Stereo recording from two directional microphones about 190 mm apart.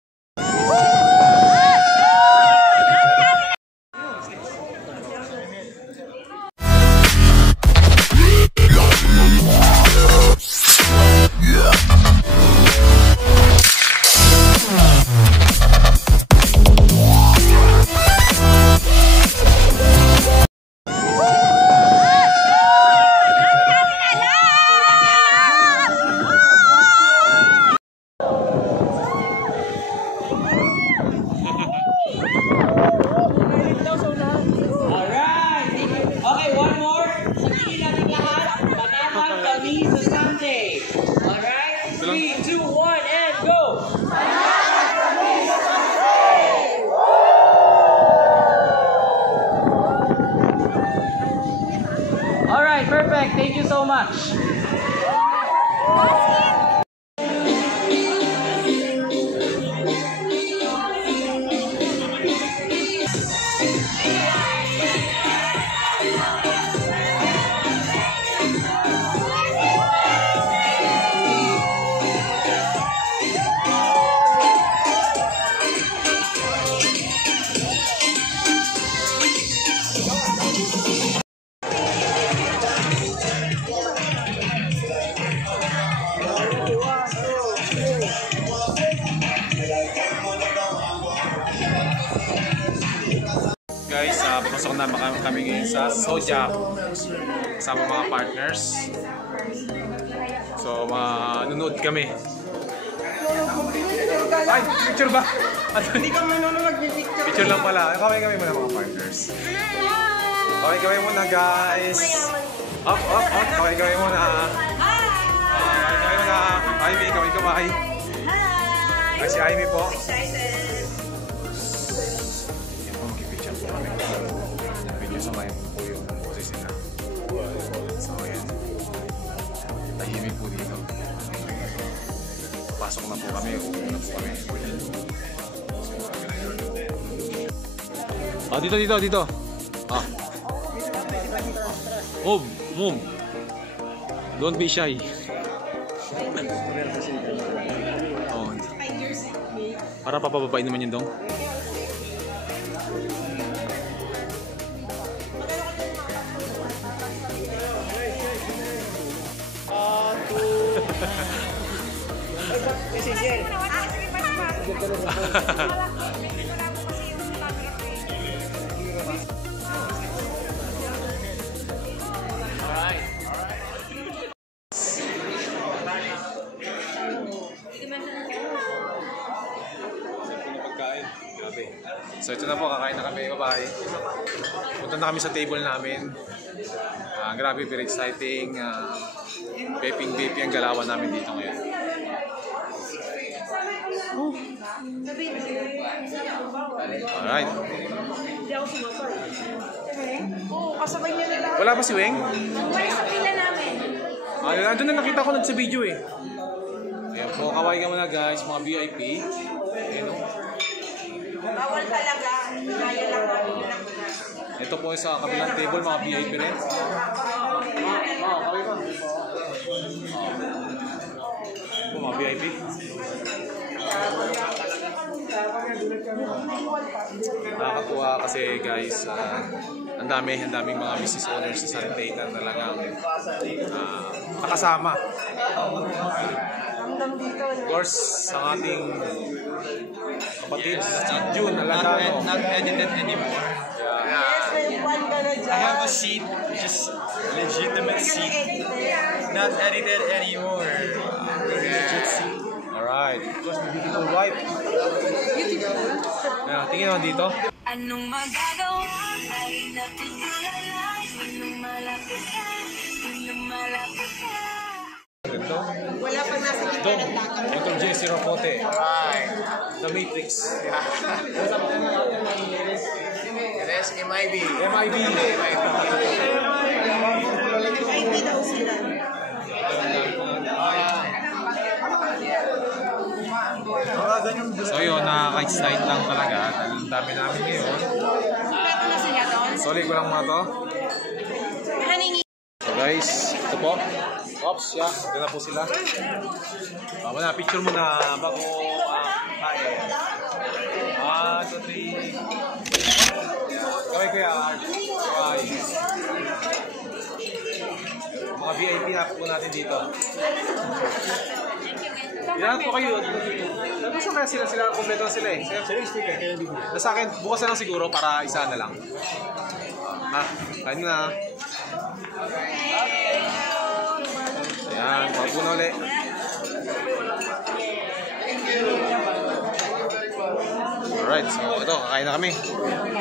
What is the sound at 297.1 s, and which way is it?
Speech, 10° left (ahead or behind).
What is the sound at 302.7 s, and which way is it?
Camera, centre (ahead or behind).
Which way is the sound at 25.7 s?
10° right (ahead or behind).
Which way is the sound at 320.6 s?
5° left (ahead or behind).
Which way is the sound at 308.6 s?
20° left (ahead or behind).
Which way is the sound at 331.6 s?
5° left (ahead or behind).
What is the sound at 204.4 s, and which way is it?
A man's voice, 10° left (ahead or behind).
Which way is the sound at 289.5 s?
10° left (ahead or behind).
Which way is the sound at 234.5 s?
10° left (ahead or behind).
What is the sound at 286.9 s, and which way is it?
Speech, 10° left (ahead or behind).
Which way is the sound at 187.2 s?
5° left (ahead or behind).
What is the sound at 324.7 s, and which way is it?
Speech, 15° left (ahead or behind).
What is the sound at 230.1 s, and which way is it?
Speech, centre (ahead or behind).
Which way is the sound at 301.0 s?
15° left (ahead or behind).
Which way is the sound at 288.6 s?
50° right (ahead or behind).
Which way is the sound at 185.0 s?
5° left (ahead or behind).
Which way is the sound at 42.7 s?
45° left (ahead or behind).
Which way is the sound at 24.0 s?
40° right (ahead or behind).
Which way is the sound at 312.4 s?
Centre (ahead or behind).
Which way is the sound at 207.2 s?
20° left (ahead or behind).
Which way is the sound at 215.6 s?
20° left (ahead or behind).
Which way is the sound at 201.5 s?
5° left (ahead or behind).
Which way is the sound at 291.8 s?
55° right (ahead or behind).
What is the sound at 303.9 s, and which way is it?
A man's voice, 25° left (ahead or behind).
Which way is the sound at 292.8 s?
15° right (ahead or behind).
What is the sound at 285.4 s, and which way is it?
Chatter, centre (ahead or behind).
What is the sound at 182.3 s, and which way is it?
Speech, 10° left (ahead or behind).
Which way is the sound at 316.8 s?
5° left (ahead or behind).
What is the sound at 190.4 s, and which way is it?
Speech, centre (ahead or behind).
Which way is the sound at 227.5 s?
15° left (ahead or behind).